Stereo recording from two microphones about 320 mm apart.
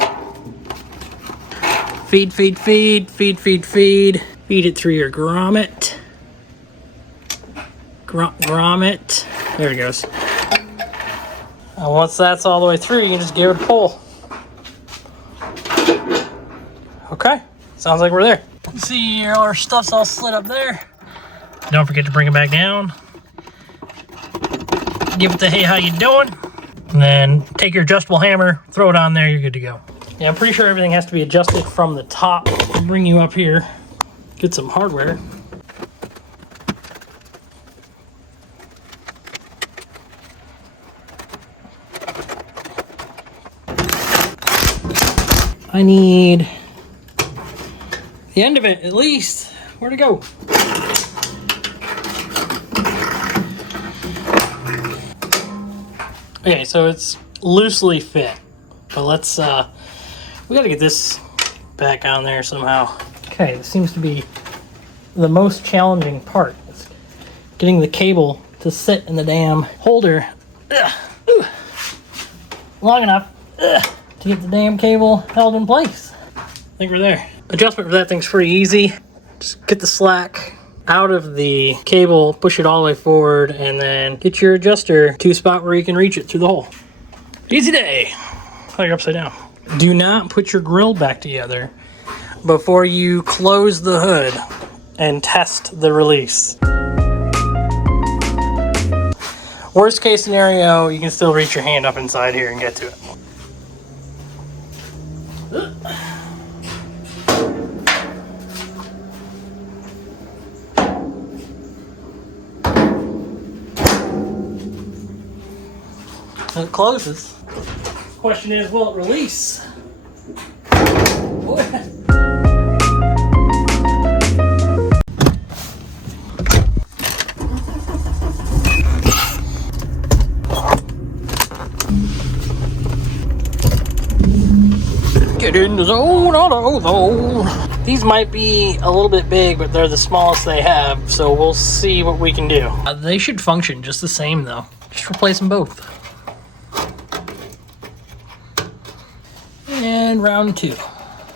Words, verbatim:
Feed, feed, feed, feed, feed, feed. Feed it through your grommet. Grom grommet. There it goes. And once that's all the way through, you can just give it a pull. Okay, sounds like we're there. See, all our stuff's all slid up there. Don't forget to bring it back down. Give it the hey, how you doing? And then take your adjustable hammer, throw it on there, you're good to go. Yeah, I'm pretty sure everything has to be adjusted from the top. I'll bring you up here, get some hardware. I need the end of it, at least. Where'd it go? Okay, so it's loosely fit, but let's, uh, we gotta get this back on there somehow. Okay, this seems to be the most challenging part. It's getting the cable to sit in the damn holder Ugh. Ooh. long enough Ugh. to get the damn cable held in place. I think we're there. Adjustment for that thing's pretty easy. Just get the slack out of the cable, push it all the way forward, and then get your adjuster to a spot where you can reach it through the hole. Easy day. Oh, you're upside down. Do not put your grill back together before you close the hood and test the release. Worst case scenario, you can still reach your hand up inside here and get to it. It closes. Question is, will it release? Get in the zone, auto zone. These might be a little bit big, but they're the smallest they have, so we'll see what we can do. Uh, they should function just the same, though. Just replace them both. And round two.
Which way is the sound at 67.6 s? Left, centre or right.
Centre.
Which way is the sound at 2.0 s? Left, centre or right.
Centre.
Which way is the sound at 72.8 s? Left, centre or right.
Centre.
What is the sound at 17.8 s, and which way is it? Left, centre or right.
Speech, centre.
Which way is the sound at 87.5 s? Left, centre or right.
Centre.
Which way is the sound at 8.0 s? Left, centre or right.
Centre.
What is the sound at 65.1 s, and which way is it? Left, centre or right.
Speech, centre.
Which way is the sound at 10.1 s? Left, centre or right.
Left.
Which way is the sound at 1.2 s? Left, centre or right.
Left.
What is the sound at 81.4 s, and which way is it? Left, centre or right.
Speech, centre.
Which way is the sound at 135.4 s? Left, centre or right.
Centre.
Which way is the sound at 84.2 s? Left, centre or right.
Centre.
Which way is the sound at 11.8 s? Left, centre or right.
Centre.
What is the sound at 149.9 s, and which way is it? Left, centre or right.
Speech, centre.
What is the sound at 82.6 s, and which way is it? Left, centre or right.
Speech, right.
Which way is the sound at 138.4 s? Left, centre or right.
Right.